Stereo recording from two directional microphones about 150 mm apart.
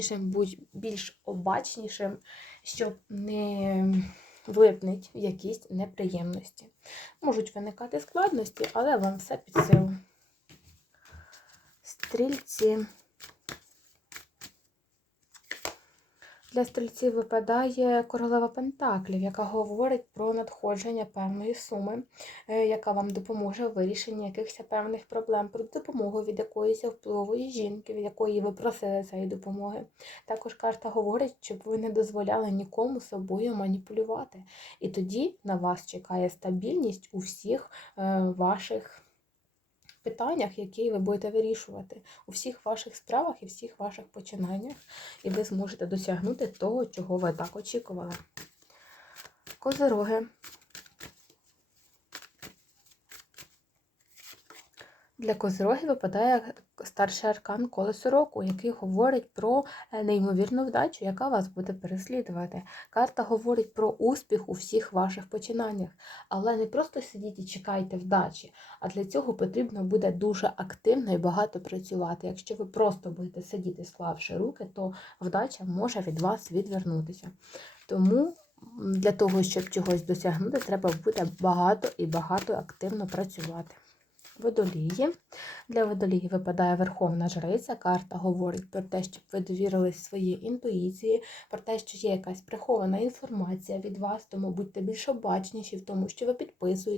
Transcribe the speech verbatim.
будь більш обачнішим, щоб не влипнуть в якісь неприємності. Можуть виникати складності, але вам все під силу. Стрільці. Для стрільців випадає королева пентаклів, яка говорить про надходження певної суми, яка вам допоможе у вирішенні якихось певних проблем, про допомогу від якоїсь впливової жінки, від якої ви просили цієї допомоги. Також карта говорить, щоб ви не дозволяли нікому собою маніпулювати. І тоді на вас чекає стабільність у всіх ваших питаннях, які ви будете вирішувати, у всіх ваших справах і всіх ваших починаннях. І ви зможете досягнути того, чого ви так очікували. Козироги. Для козирогів випадає старший аркан колесо року, який говорить про неймовірну вдачу, яка вас буде переслідувати. Карта говорить про успіх у всіх ваших починаннях. Але не просто сидіть і чекайте вдачі, а для цього потрібно буде дуже активно і багато працювати. Якщо ви просто будете сидіти, склавши руки, то вдача може від вас відвернутися. Тому для того, щоб чогось досягнути, треба буде багато і багато активно працювати. Водолії. Для водолії випадає Верховна Жриця. Карта говорить про те, щоб ви довірились своїй інтуїції, про те, що є якась прихована інформація від вас, тому будьте більш обачніші в тому, що ви підписуєте.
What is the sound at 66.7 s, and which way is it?
Speech, 60° left (ahead or behind).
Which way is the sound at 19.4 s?
50° left (ahead or behind).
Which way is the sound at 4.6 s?
30° left (ahead or behind).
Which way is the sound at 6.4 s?
55° left (ahead or behind).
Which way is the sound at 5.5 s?
40° left (ahead or behind).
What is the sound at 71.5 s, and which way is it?
Speech, 45° left (ahead or behind).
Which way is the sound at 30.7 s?
60° left (ahead or behind).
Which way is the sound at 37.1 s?
35° left (ahead or behind).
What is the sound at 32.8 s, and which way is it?
Speech, 60° left (ahead or behind).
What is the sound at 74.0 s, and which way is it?
Speech, 40° left (ahead or behind).